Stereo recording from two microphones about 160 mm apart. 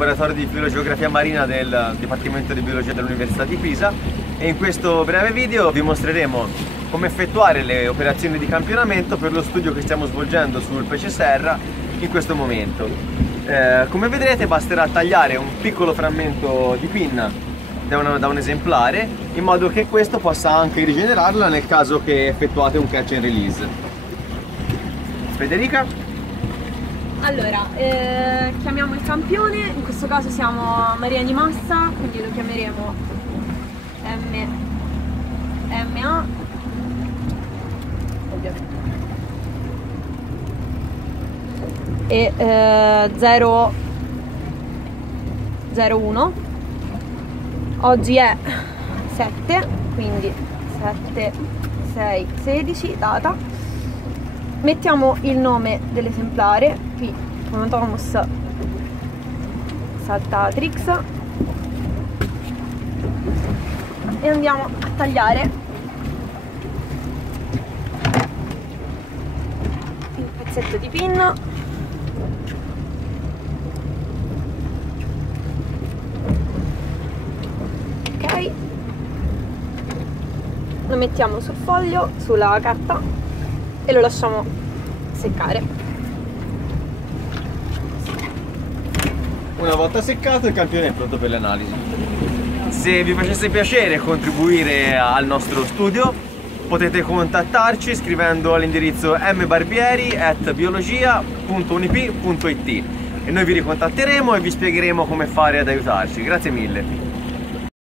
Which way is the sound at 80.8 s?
30° right (ahead or behind).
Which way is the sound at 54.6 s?
20° right (ahead or behind).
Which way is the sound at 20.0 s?
20° left (ahead or behind).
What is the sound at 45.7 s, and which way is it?
Speech, 35° right (ahead or behind).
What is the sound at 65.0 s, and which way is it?
Speech, 10° right (ahead or behind).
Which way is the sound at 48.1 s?
30° right (ahead or behind).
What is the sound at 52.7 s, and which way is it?
A woman's voice, 20° right (ahead or behind).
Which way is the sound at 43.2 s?
30° right (ahead or behind).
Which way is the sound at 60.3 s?
25° right (ahead or behind).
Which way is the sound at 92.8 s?
5° right (ahead or behind).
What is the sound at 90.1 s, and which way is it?
Speech, 55° left (ahead or behind).